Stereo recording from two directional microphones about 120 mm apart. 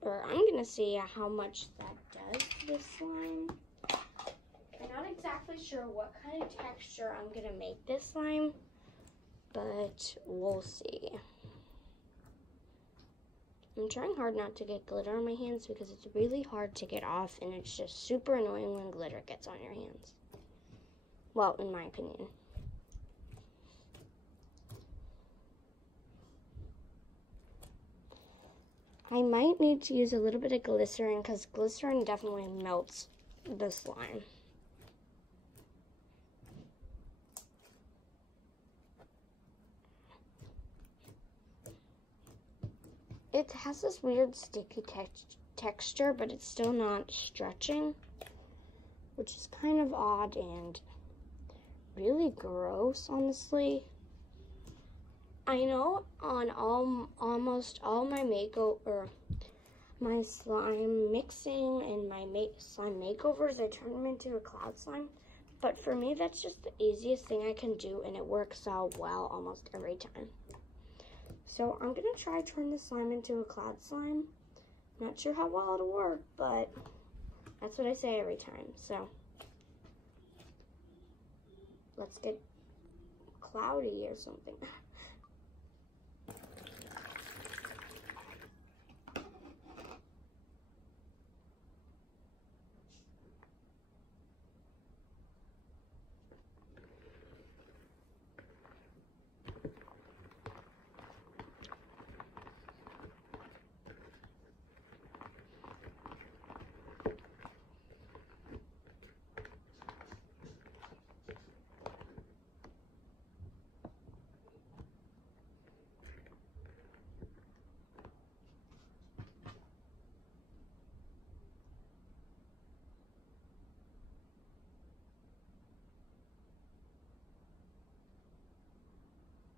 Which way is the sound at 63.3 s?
15° right (ahead or behind).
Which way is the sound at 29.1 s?
25° left (ahead or behind).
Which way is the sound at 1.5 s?
55° left (ahead or behind).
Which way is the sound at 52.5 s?
20° left (ahead or behind).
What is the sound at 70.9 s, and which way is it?
A woman's voice, 10° left (ahead or behind).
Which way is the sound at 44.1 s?
25° left (ahead or behind).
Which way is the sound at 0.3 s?
Centre (ahead or behind).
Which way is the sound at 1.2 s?
35° left (ahead or behind).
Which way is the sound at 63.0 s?
5° left (ahead or behind).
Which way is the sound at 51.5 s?
15° left (ahead or behind).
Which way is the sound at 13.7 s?
Centre (ahead or behind).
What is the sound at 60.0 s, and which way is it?
A woman's voice, 20° left (ahead or behind).